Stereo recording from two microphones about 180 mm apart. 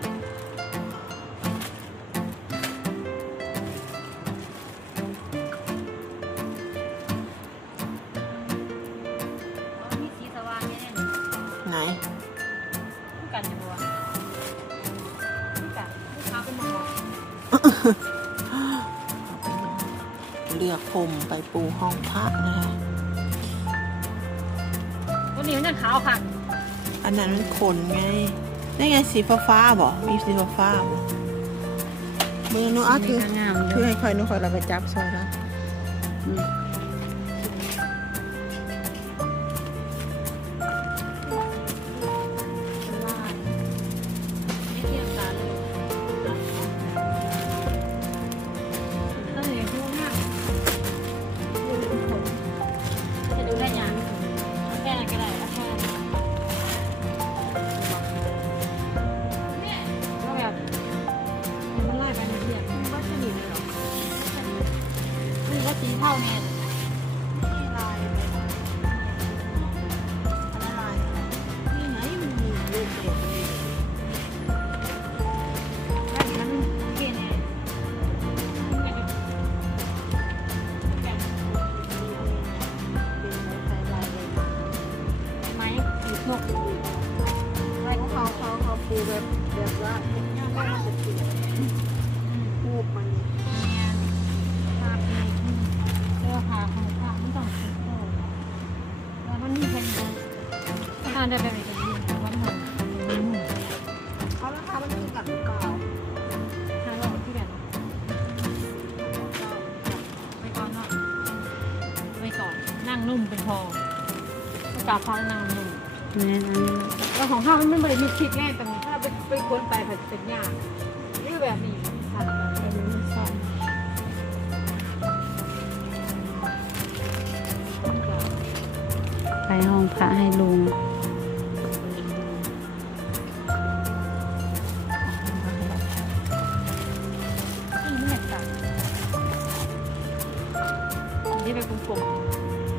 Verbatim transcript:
มีสีสว่างแน่ไหนกันจะบัวนี่กันลูกค้าเป็นหมอเลือกผมไปปูห้องพระนะคะตัวนี้มันจะขาวค่ะอันนั้นมันขนไงนี่ไงสีฟ้าฟ้าบ่มีสีฟ้าฟ้าบ่มือหนูอ่ะคือคือให้คอยหนูคอยเราไปจับซอยแล้วสีเท่าเนี่ยนี่ลายอะไรลายนี่ไหนมันมีเล็กๆแบบนั้นเก๋เนี่ยไม้สีนกไม้ของเขาเขาเขาปูแบบแบบว่าย่างก็มันจะติดปูมันค่ะของข้ามันต้องติดโซ่แล้วมันมีแผ่นทานได้แบบนี้ก็ดีวันหนึ่งเอาละค่ะมันมีกับเก่าหาลองที่แบบไปก่อนเนาะไปก่อนนั่งนุ่มเป็นพอประกาศฟ้านั่งนุ่มแล้วของข้ามันไม่ได้มีคิดง่ายแต่ถ้าไปไปค้นไปผัดเป็นยากนี่แบบนี้สั่นแบบนี้สั่นไปห้องพระให้ลุงนี่ไม่ตัดนี่ไปกลมๆ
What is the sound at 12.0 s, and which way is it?
Music, centre (ahead or behind).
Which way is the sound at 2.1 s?
Centre (ahead or behind).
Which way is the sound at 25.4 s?
Centre (ahead or behind).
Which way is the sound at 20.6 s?
30° right (ahead or behind).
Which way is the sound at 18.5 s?
20° right (ahead or behind).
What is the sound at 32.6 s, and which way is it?
Speech, 25° right (ahead or behind).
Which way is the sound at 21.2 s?
20° right (ahead or behind).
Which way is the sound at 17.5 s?
20° right (ahead or behind).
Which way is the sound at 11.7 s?
20° right (ahead or behind).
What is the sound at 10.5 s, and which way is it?
Music, centre (ahead or behind).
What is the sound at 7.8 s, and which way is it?
Music, centre (ahead or behind).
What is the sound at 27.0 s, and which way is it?
Speech, 50° right (ahead or behind).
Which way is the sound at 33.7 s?
5° right (ahead or behind).